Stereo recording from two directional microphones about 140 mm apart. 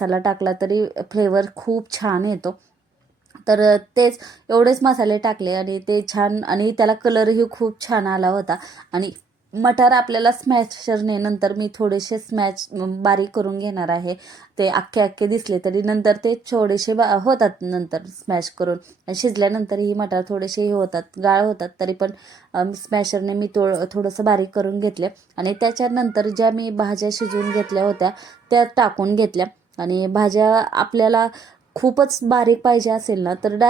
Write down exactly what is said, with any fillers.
मसाला टाकला तरी फ्लेवर खूप छान येतो. तर तेच एवढेच मसाले टाकले आणि ते छान, आणि त्याला कलरही खूप छान आला होता. आणि मटार आपल्याला स्मॅशरने नंतर मी थोडेसे स्मॅश बारीक करून घेणार आहे. ते अख्खे अख्खे दिसले तरी नंतर ते थोडेसे बा होतात नंतर स्मॅश करून. शिजल्यानंतरही मटार थोडेसे हे होतात, गाळ होतात, तरी पण स्मॅशरने मी तो थोडंसं बारीक करून घेतले. आणि त्याच्यानंतर ज्या मी भाज्या शिजवून घेतल्या होत्या त्या टाकून घेतल्या. आणि भाज्या आपल्याला खूपच बारीक पाहिजे असेल ना तर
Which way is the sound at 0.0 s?
25° right (ahead or behind).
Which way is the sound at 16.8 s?
30° right (ahead or behind).